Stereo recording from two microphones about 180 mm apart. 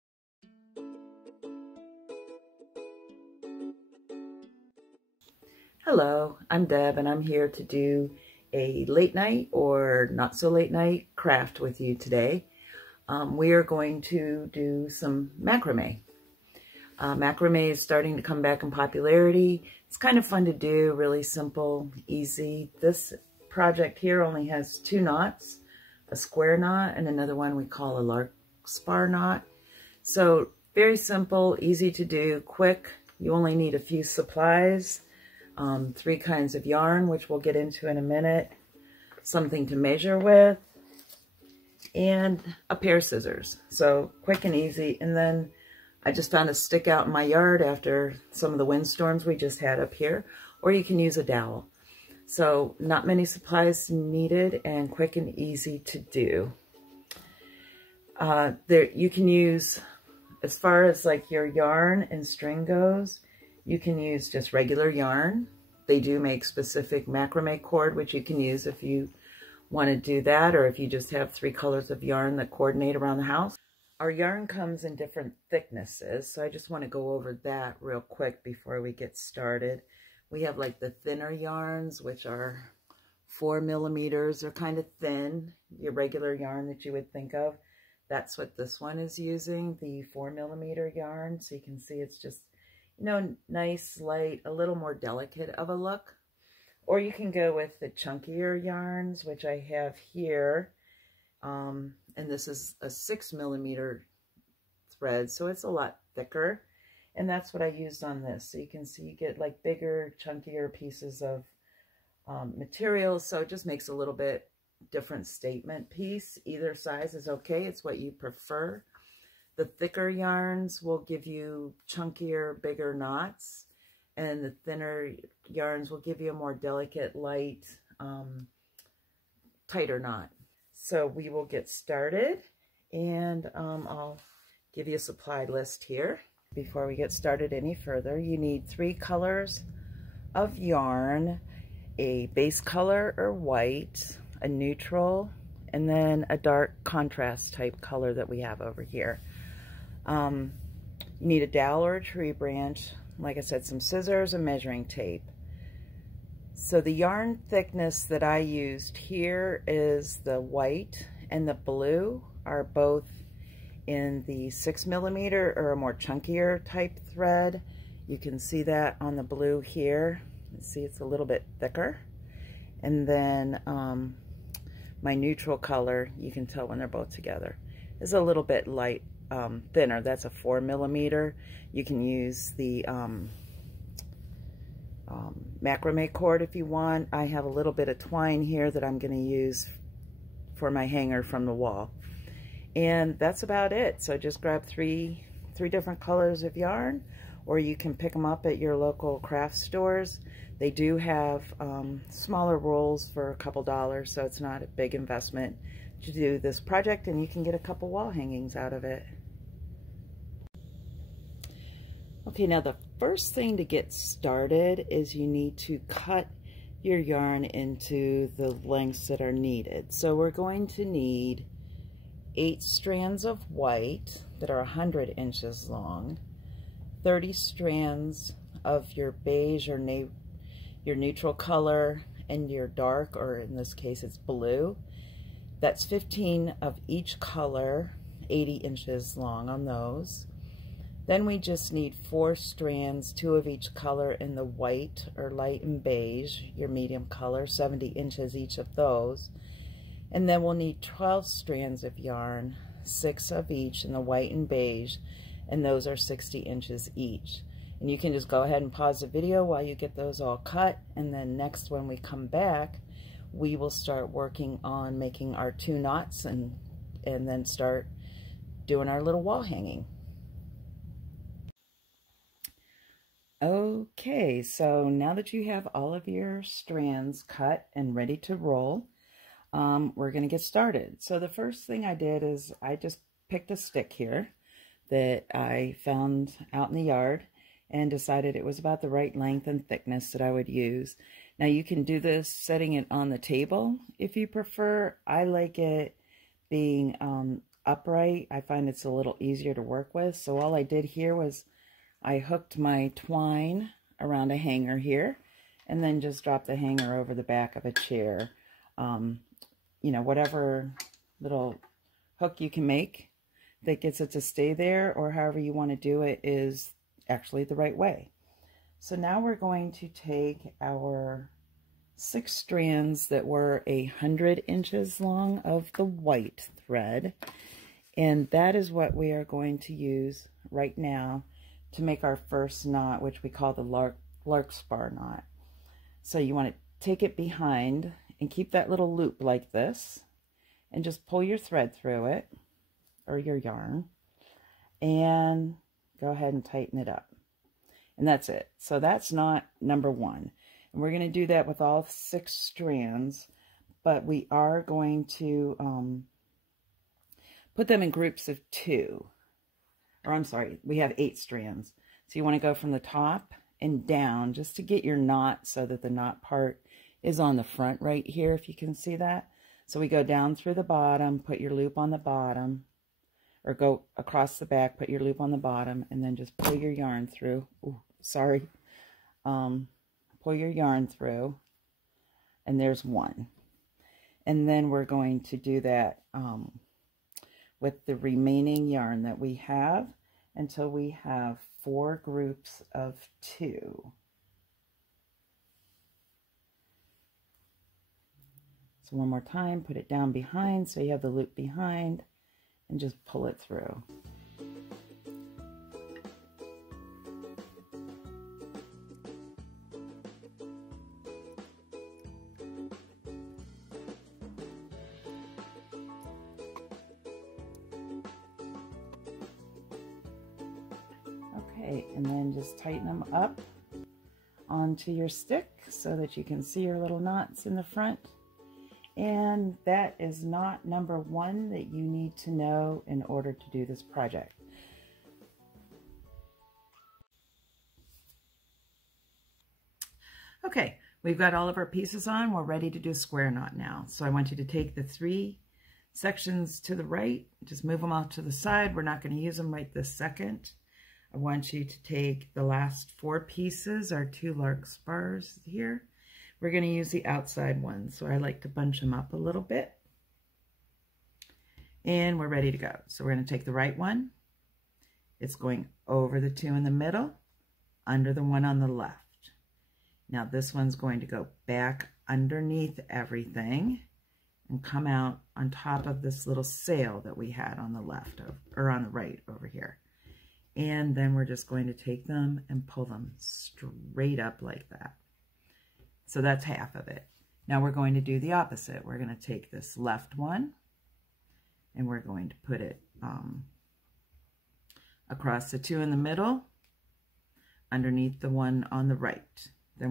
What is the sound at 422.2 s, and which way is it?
Speech, 40° right (ahead or behind).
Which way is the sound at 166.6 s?
15° left (ahead or behind).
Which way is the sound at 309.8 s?
45° right (ahead or behind).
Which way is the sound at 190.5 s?
15° left (ahead or behind).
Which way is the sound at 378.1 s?
50° right (ahead or behind).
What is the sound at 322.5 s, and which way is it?
Speech, 55° right (ahead or behind).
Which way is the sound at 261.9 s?
25° left (ahead or behind).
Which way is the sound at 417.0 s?
5° right (ahead or behind).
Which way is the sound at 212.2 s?
35° left (ahead or behind).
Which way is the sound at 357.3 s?
55° right (ahead or behind).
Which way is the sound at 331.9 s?
30° right (ahead or behind).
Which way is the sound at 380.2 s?
40° right (ahead or behind).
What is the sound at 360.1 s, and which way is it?
Speech, 40° right (ahead or behind).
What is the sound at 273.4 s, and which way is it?
Speech, 40° right (ahead or behind).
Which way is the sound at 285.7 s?
45° right (ahead or behind).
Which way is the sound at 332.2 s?
50° right (ahead or behind).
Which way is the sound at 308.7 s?
45° right (ahead or behind).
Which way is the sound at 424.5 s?
40° right (ahead or behind).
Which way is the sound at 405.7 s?
Centre (ahead or behind).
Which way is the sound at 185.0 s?
15° left (ahead or behind).